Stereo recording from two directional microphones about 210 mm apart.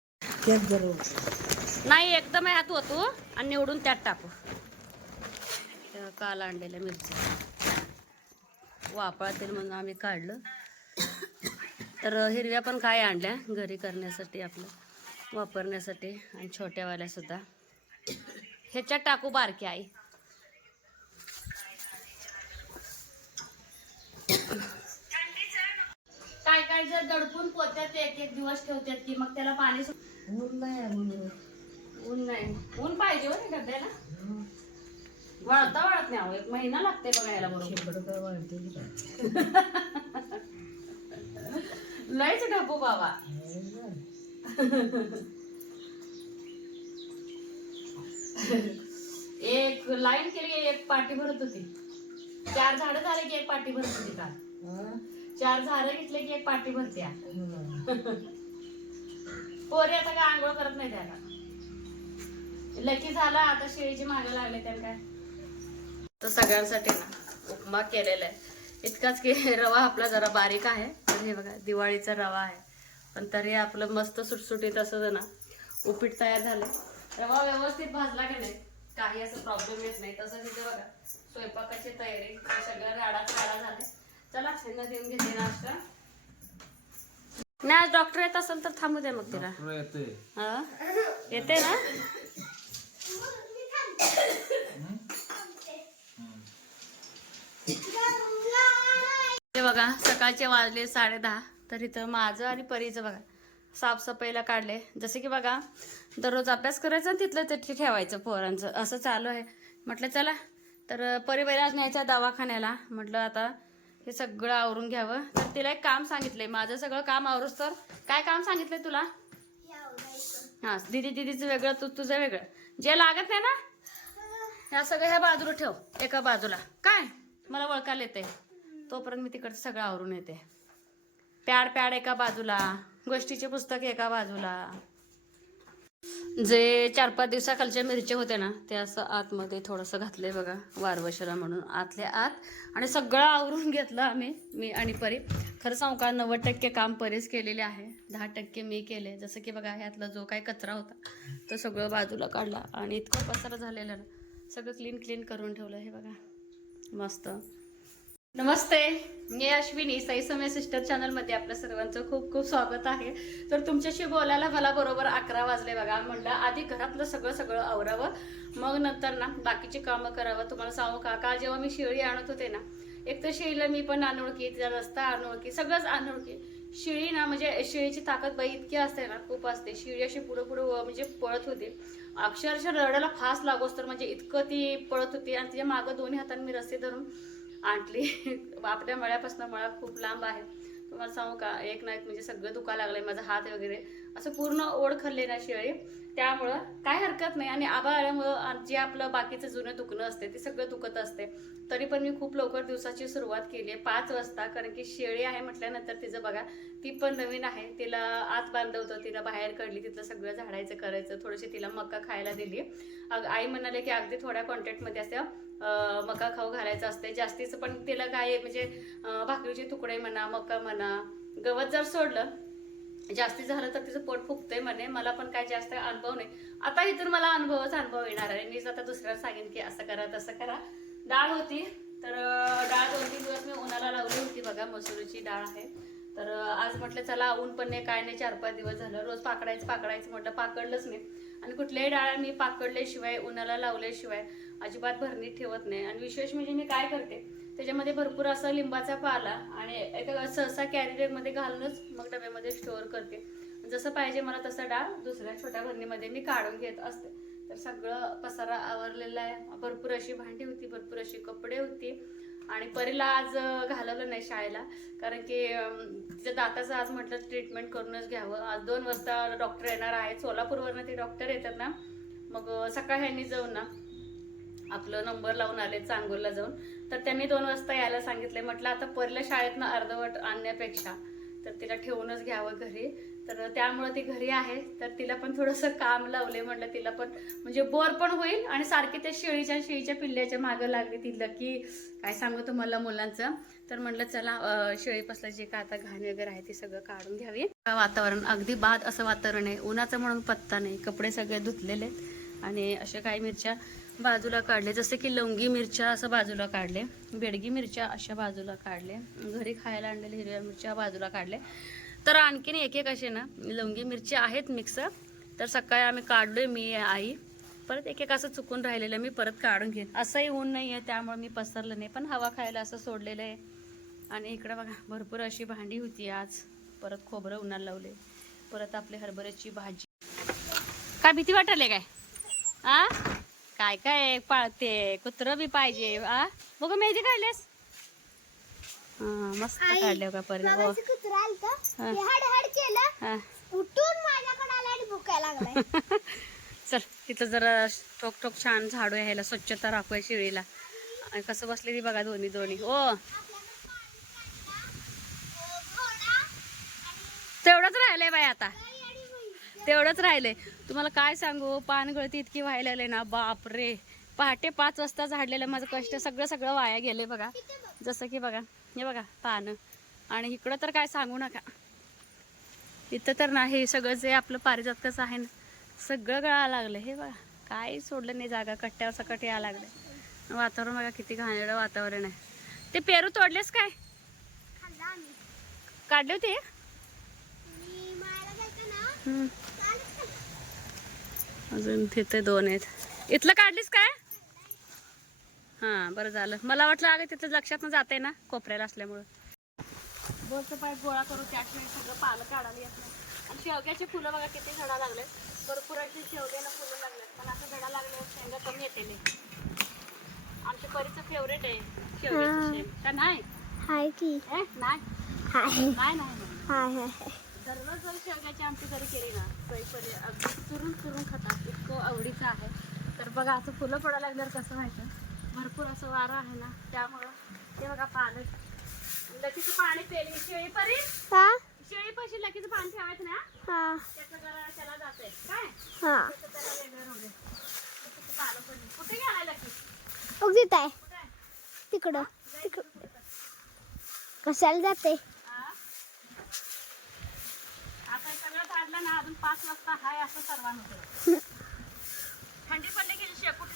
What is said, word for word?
नाही एकदम ह्यात होतो आणि निवडून त्यात टाकू. काल आणलेल्या मिरची वापरतील म्हणून आम्ही काढलं. तर हिरव्या पण काय आणल्या घरी करण्यासाठी आपलं वापरण्यासाठी आणि छोट्यावाल्या सुद्धा ह्याच्यात टाकू बारकी आई. काय काय जर दडपून पोत्यात एक एक दिवस ठेवतात की मग त्याला पाणी ऊन नाही ऊन नाही ऊन पाहिजे हो डब्याला. वळता वळत नाही आहो एक महिना लागते बघायला बरोबर वळते लयच ढपू बाबा. एक लाईन केली एक पाटी भरत होती. चार झाडं झाले की एक पाटी भरत होती. काल चार झाडं घेतले की एक पाटी भरत्या. पोरी आता काय आंघोळ करत नाही त्या. लकी झाला आता शेळीची मागे लागले त्या काय. तर सगळ्यांसाठी ना उपमा केलेला आहे. इतकाच की रवा आपला जरा बारीक आहे. तर हे बघा दिवाळीचा रवा आहे पण तरी आपलं मस्त सुटसुटीत असं ना उपीट तयार झालं. रवा व्यवस्थित भाजला की नाही काही असं प्रॉब्लेम येत नाही. तसं तिथे बघा स्वयंपाकाची तयारी सगळं राडाच राडा झाले. चला त्यांना देऊन घेते नाश्ता. नाही आज डॉक्टर येत असेल तर थांबू दे मग तिला. हा येते ना. हे बघा सकाळचे वाजले साडे दहा. तर इथं माझं आणि परीचं बघा साफसफाईला काढले. जसे की बघा दररोज अभ्यास करायचा आणि तिथलं तिथे ठेवायचं पोरांचं असं चालू आहे. म्हटलं चला तर परीबाईला आज न्यायच्या दवाखान्याला. म्हटलं आता हे सगळं आवरून घ्यावं. तर तिला एक काम सांगितलंय माझं सगळं काम आवरूस. तर काय काम सांगितलंय तुला. हा दिदी दिदीचं वेगळं तू तुझं वेगळं. जे लागत नाही ना ह्या सगळं ह्या बाजूला ठेव एका बाजूला. काय मला वळकायला येते तोपर्यंत मी तिकडचं सगळं आवरून येते. पॅड पॅड एका बाजूला गोष्टीचे पुस्तक एका बाजूला. जे चार पाच दिवसाखालच्या मिरच्या होते ना ते असं आतमध्ये थोडंसं घातलंय बघा वारवशरा म्हणून आतल्या आत. आणि सगळं आवरून घेतलं आम्ही मी आणि परी. खरं सांगू का नव्वद टक्के काम परीच केलेले आहे दहा टक्के मी केले. जसं की बघा ह्यातला जो काही कचरा होता तो सगळं बाजूला काढला. आणि इतकं पसारा झालेलं ना सगळं क्लीन क्लीन करून ठेवलं. हे बघा मस्त. नमस्ते मी अश्विनी साई सौम्या सिस्टर चॅनलमध्ये आपल्या सर्वांचं खूप खूप स्वागत आहे. तर तुमच्याशी बोलायला मला बरोबर अकरा वाजले बघा. म्हणलं आधी घरातलं सगळं सगळं आवरावं मग नंतर ना बाकीची कामं करावं. तुम्हाला सांगू का काल जेव्हा मी शेळी आणत होते ना एक तर शेळीला मी पण अनोळखी तिचा रस्ता अनोळखी सगळंच अनोळखी. शेळी ना म्हणजे शेळीची ताकद बाई इतकी असते ना खूप असते. शेळी अशी पुढं पुढं म्हणजे पळत होती अक्षरशः रडायला फास लागोस तर म्हणजे इतकं ती पळत होती. आणि तिच्या मागं दोन्ही हातांनी मी रस्ते धरून आणली. आपल्या मळ्यापासून मळा खूप लांब आहे. तुम्हाला सांगू का एक नाही म्हणजे सगळं दुखायला लागलंय माझा हात वगैरे असं पूर्ण ओढ खाल्ले ना शेळी. त्यामुळं काय हरकत नाही. आणि आबा आल्यामुळं जे आपलं बाकीचं जुनं दुखणं असते ते सगळं दुखत असते. तरी पण मी खूप लवकर दिवसाची सुरुवात केली आहे पाच वाजता. कारण की शेळी आहे म्हटल्यानंतर तिचं बघा ती पण नवीन आहे. तिला आत बांधलं होतं तिला बाहेर काढली तिथलं सगळं झाडायचं करायचं. थोडीशी तिला मका खायला दिली. आई म्हणाले की अगदी थोड्या कॉन्टॅक्टमध्ये असते मका खाऊ घालायचं असते जास्तीचं. पण तिला काय म्हणजे भाकरीचे तुकडे म्हणा मका म्हणा गवत जर सोडलं जास्ती झालं तर तिचं पोट फुगतंय म्हणे. मला पण काय जास्त अनुभव नाही. आता इथून मला अनुभवच अनुभव येणार आहे. मीच आता दुसऱ्याला सांगेन की असं करा तसं करा. डाळ होती तर डाळ दोन तीन दिवस मी उन्हाला लावली होती बघा मसुरीची डाळ आहे. तर आज म्हटलं चला ऊन पण नाही काय नाही चार पाच दिवस झालं रोज पाकडायचं पाकडायचं म्हटलं पाकडलंच नाही. आणि कुठल्याही डाळ मी पाकडल्याशिवाय उन्हाला लावल्याशिवाय अजिबात भरणीत ठेवत नाही. आणि विशेष म्हणजे मी काय करते, त्याच्यामध्ये भरपूर असा लिंबाचा पाला आणि एका सहसा कॅरी बॅगमध्ये घालूनच मग डब्यामध्ये स्टोअर करते. जसं पाहिजे मला तसं डाळ दुसऱ्या छोट्या भरणीमध्ये मी काढून घेत असते. तर सगळं पसारा आवरलेला आहे. भरपूर अशी भांडी होती, भरपूर अशी कपडे होती. आणि परीला आज घालवलं नाही शाळेला, कारण की तिच्या दाताचं आज म्हटलं ट्रीटमेंट करूनच घ्यावं. आज दोन वाजता डॉक्टर येणार आहेत, सोलापूरवरनं ते डॉक्टर येतात ना. मग सकाळ ह्यांनी जाऊन ना आपलं नंबर लावून आले चांगोलला जाऊन, तर त्यांनी दोन वाजता यायला सांगितले. म्हटलं आता परीला शाळेतनं अर्धवट आणण्यापेक्षा तर तिला ठेवूनच घ्यावं घरी. तर त्यामुळे ती घरी आहे, तर तिला पण थोडंसं काम लावले. म्हटलं तिला पण म्हणजे बोर पण होईल आणि सारखी त्या शेळीच्या शेळीच्या पिल्ल्याच्या मागं लागली ती लकी. काय सांगू तुम्हाला मुलांचं. तर म्हटलं चला शेळीपासलं जे काय आता घाण वगैरे आहे ते सगळं काढून घ्यावी. वातावरण अगदी बाद असं वातावरण आहे, उन्हाचं म्हणून पत्ता नाही. कपडे सगळे धुतलेले आहेत आणि अशा काही मिरच्या बाजूला काढले, जसे की लवंगी मिरच्या असं बाजूला काढले, बेडगी मिरच्या अशा बाजूला काढले, घरी खायला आणलेल्या हिरव्या मिरच्या बाजूला काढले. तर आणखीन एक एक असे ना लवंगी मिरची आहेत मिक्स. तर सकाळी आम्ही काढलोय मी आई, परत एक एक असं चुकून राहिलेलं मी परत काढून घेईन. असंही ऊन नाही आहे त्यामुळे मी पसरलं नाही, पण हवा खायला असं सोडलेलं आहे. आणि इकडं बघा भरपूर अशी भांडी होती आज. परत खोबरं उन्हाळा लावले, परत आपली हरभऱ्याची भाजी. काय भीती वाटले काय आ काय काय पाळते, कुत्रं बी पाहिजे. आ बघू मेहंदी काढल्यास, हा मस्त काढले का परी. चल तिथं जरा ठोक ठोक छान झाडू यायला, स्वच्छता राखूया शिळीला. आणि कसं बसले ती बघा दोन्ही दोन्ही. ओ तेवढंच राहिलंय बाई, आता तेवढंच राहिलंय. तुम्हाला काय सांगू, पानगळती इतकी व्हायला लागले ना बापरे. पहाटे पाच वाजता झाडलेलं माझं कष्ट सगळं सगळं वाया गेले बघा. जसं की बघा हे बघा पानं. आणि इकडं तर काय सांगू नका, इथं तर नाही सगळं जे आपलं पारिजातकाचं आहे ना सगळं गळायला लागलं. हे बघा काय सोडलं नाही जागा, कट्ट्यावर सकट यायला लागलं. वातावरण बघा किती घाणेरडं वातावरण आहे. ते पेरू तोडलेस काय, काढले होते. अजून तिथे दोन आहेत. इथलं काढलीस काय, हा बरं झालं. मला वाटलं अगं तिथं लक्षात न जाते ना कोपऱ्याला असल्यामुळं. बोलचं पाय गोळा करून त्याशिवाय सगळं पालं काढायला येत नाही. आणि शेवग्याची फुलं बघा किती झाडा लागले, भरपूर अशी शेवग्याला फुलं लागले. पण असं झाडा लागल्यावर शेंगा कमी येते. आमच्या परीचं फेवरेट आहे शेवग्याची शेंग. का नाही हाय की नाही नाही दररोज जर शेवग्याची आमची घरी केली ना परी अगदी चुरून चुरून खातात, इतकं आवडीचं आहे. तर बघा असं फुलं पडायला लागल्यावर कसं व्हायचं, भरपूर असं वारं आहे ना त्यामुळं ते बघा पानं. लकीचं पाणी पेली शेळी परी, शेळी पाशी लकीचं पाणी ठेवायचं ना, त्याचं जरा त्याला जातंय काय त्याला वेगळं नव्हे. पानं पडली कुठे गेलाय लकी, उगीत आहे तिकडं कशाला जाते. आता सगळं काढलं ना अजून पाच वाजता हाय असं सर्वांना. थंडी पडली की शेपूट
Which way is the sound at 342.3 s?
35° left (ahead or behind).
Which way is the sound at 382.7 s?
5° left (ahead or behind).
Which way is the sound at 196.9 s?
Centre (ahead or behind).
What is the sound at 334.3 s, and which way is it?
Speech, 5° left (ahead or behind).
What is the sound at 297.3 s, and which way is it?
A woman's voice, 5° left (ahead or behind).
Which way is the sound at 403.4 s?
25° left (ahead or behind).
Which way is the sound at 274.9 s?
5° left (ahead or behind).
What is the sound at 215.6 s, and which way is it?
A woman's voice, centre (ahead or behind).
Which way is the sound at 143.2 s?
10° left (ahead or behind).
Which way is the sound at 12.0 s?
10° left (ahead or behind).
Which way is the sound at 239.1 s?
5° left (ahead or behind).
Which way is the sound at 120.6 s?
5° left (ahead or behind).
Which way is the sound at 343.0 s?
10° left (ahead or behind).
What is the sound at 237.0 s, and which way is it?
A woman's voice, 5° left (ahead or behind).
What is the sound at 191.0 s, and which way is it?
A woman's voice, centre (ahead or behind).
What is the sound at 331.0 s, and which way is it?
A woman's voice, 5° left (ahead or behind).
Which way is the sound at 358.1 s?
10° left (ahead or behind).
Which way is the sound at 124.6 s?
15° left (ahead or behind).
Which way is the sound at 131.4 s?
5° left (ahead or behind).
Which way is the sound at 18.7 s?
5° left (ahead or behind).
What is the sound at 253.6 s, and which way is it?
A woman's voice, centre (ahead or behind).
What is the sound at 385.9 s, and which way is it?
Speech, 5° left (ahead or behind).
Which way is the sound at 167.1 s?
5° right (ahead or behind).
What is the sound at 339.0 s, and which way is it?
Speech, centre (ahead or behind).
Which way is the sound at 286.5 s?
5° left (ahead or behind).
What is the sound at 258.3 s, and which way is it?
A woman's voice, centre (ahead or behind).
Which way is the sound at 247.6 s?
5° right (ahead or behind).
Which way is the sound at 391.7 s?
10° left (ahead or behind).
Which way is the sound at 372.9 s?
10° left (ahead or behind).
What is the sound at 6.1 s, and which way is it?
A woman's voice, 5° left (ahead or behind).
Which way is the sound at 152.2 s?
25° left (ahead or behind).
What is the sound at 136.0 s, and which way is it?
A woman's voice, 5° left (ahead or behind).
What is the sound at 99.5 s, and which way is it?
A woman's voice, 5° left (ahead or behind).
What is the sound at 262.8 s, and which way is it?
A woman's voice, 5° left (ahead or behind).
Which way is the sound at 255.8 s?
Centre (ahead or behind).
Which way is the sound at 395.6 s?
Centre (ahead or behind).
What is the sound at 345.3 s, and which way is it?
Speech, 10° left (ahead or behind).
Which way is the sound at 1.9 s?
5° left (ahead or behind).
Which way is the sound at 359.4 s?
10° left (ahead or behind).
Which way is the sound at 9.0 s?
10° left (ahead or behind).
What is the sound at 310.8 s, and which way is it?
A woman's voice, centre (ahead or behind).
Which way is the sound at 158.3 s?
Centre (ahead or behind).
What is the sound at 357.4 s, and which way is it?
Speech, 10° left (ahead or behind).